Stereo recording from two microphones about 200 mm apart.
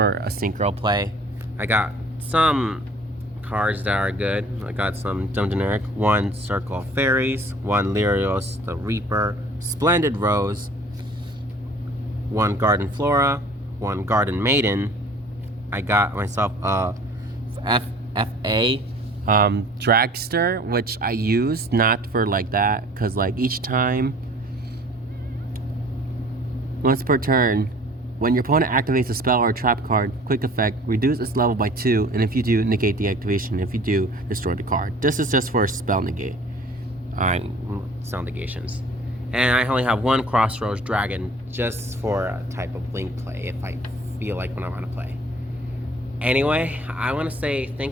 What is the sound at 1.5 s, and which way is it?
Speech, 10° right (ahead or behind).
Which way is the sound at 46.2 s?
5° right (ahead or behind).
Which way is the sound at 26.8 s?
45° right (ahead or behind).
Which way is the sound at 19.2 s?
45° right (ahead or behind).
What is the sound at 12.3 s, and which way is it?
Speech, 15° right (ahead or behind).